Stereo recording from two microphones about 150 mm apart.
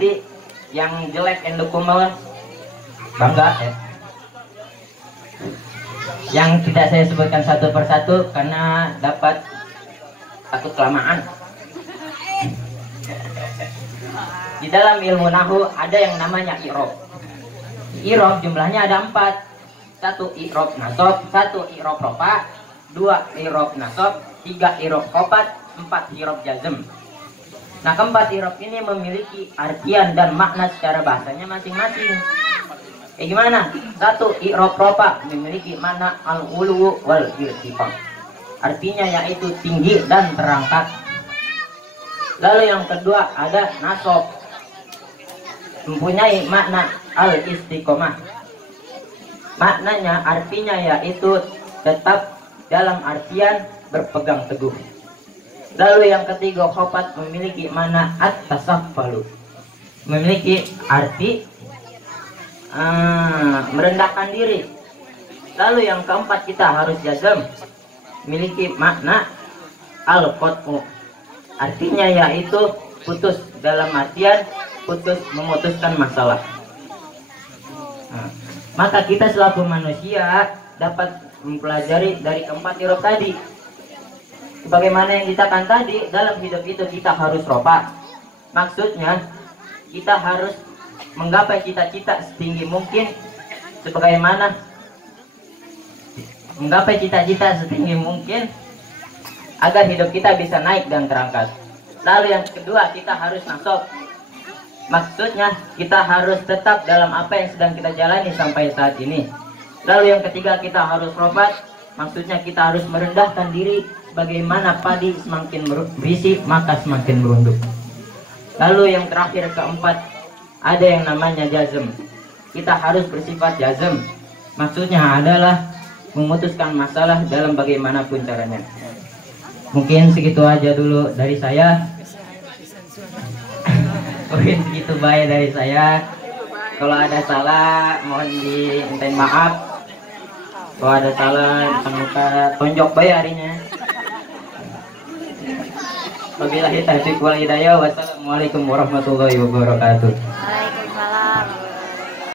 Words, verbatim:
yang jelek yang dukung mawon bangga ya. Yang tidak saya sebutkan satu persatu karena dapat takut kelamaan. Di dalam ilmu nahu ada yang namanya i'rab. I'rab jumlahnya ada empat. Satu i'rab nasab, satu i'rab rofa, dua i'rab nasab, tiga i'rab khobat, empat i'rab jazm. Nah, keempat i'rab ini memiliki artian dan makna secara bahasanya masing-masing. Eh gimana? Satu i'rab rofa memiliki makna al-ulu wal irtifa. Artinya yaitu tinggi dan terangkat. Lalu yang kedua ada nasab. Mempunyai makna al-istiqomah. Maknanya artinya yaitu tetap dalam artian berpegang teguh. Lalu yang ketiga khobat memiliki makna at-tasaffalu. Memiliki arti uh, merendahkan diri. Lalu yang keempat kita harus jazm. Memiliki makna al-qat'u. Artinya yaitu putus dalam artian putus memutuskan masalah. Nah, maka kita selaku manusia dapat mempelajari dari keempat i'rab tadi. Sebagaimana yang kita kan tadi, dalam hidup itu kita harus rofa. Maksudnya kita harus menggapai cita-cita setinggi mungkin, sebagaimana menggapai cita-cita setinggi mungkin agar hidup kita bisa naik dan terangkat. Lalu yang kedua kita harus nasab. Maksudnya kita harus tetap dalam apa yang sedang kita jalani sampai saat ini. Lalu yang ketiga kita harus robat. Maksudnya kita harus merendahkan diri. Bagaimana padi semakin berisi maka semakin merunduk. Lalu yang terakhir keempat ada yang namanya jazm. Kita harus bersifat jazm. Maksudnya adalah memutuskan masalah dalam bagaimanapun caranya. Mungkin segitu aja dulu dari saya. Mungkin segitu baik dari saya. Kalau ada salah mohon dimintain maaf. Kalau ada salah muka tonjok bayarinya. Wabillahi taufiq wal hidayah. Wassalamualaikum warahmatullahi wabarakatuh.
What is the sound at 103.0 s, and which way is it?
Speech, 15° left (ahead or behind).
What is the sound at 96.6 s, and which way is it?
Speech, 15° left (ahead or behind).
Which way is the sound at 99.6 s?
15° left (ahead or behind).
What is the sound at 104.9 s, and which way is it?
Speech, 10° left (ahead or behind).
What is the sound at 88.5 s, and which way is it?
Speech, 15° left (ahead or behind).